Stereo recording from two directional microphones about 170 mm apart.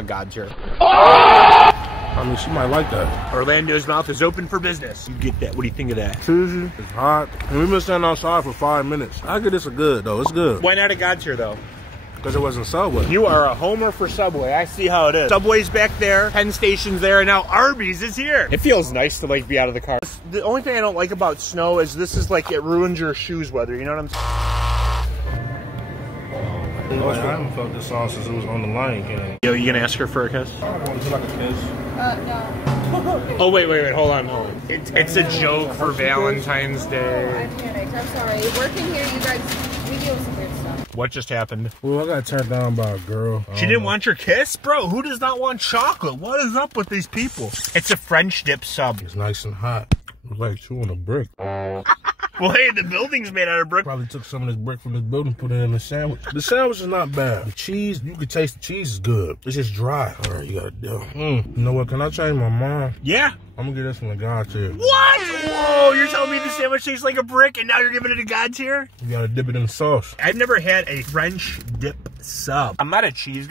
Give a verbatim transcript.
Godger. Oh! I mean, she might like that. Orlando's mouth is open for business. You get that? What do you think of that? Sushi is hot. And we've been standing outside for five minutes. I get this a good, though. It's good. Why not a Godcher, though? Because it wasn't Subway. You are a homer for Subway. I see how it is. Subway's back there, Penn Station's there, and now Arby's is here. It feels nice to, like, be out of the car. The only thing I don't like about snow is this is, like, it ruins your shoes weather. You know what I'm saying? I haven't felt this song since it was on the Lion King. Yo, you gonna ask her for a kiss? I don't want to like a kiss. Uh, no. Oh, wait, wait, wait, hold on, hold on. It, it's a joke for Valentine's Day. I'm panicked, I'm sorry. Working here, you guys, we deal with some weird stuff. What just happened? Well, I got turned down by a girl. She didn't know. want your kiss? Bro, who does not want chocolate? What is up with these people? It's a French dip sub. It's nice and hot. It's like chewing a brick. Well, hey, the building's made out of brick. Probably took some of this brick from this building, put it in the sandwich. The sandwich is not bad. The cheese, you can taste the cheese is good. It's just dry. All right, you gotta do. Mm. You know what? Can I change my mind? Yeah. I'm gonna get this from the God tier. What? Whoa, you're telling me the sandwich tastes like a brick and now you're giving it a God tier? You gotta dip it in the sauce. I've never had a French dip sub. I'm not a cheese guy.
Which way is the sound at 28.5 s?
5° left (ahead or behind).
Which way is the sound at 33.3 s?
30° left (ahead or behind).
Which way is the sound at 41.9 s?
20° left (ahead or behind).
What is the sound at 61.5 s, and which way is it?
Speech, 20° left (ahead or behind).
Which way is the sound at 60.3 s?
30° right (ahead or behind).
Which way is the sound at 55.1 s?
25° left (ahead or behind).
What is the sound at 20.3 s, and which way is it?
Speech, 15° right (ahead or behind).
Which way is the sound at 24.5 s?
Centre (ahead or behind).